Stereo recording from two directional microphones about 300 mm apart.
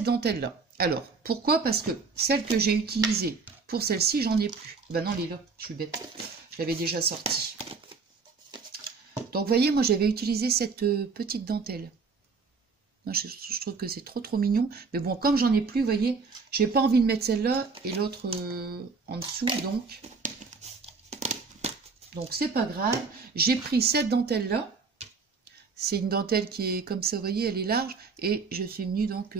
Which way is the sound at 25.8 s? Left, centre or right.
Right.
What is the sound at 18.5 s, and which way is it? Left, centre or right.
Speech, right.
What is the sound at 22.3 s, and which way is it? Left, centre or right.
Speech, right.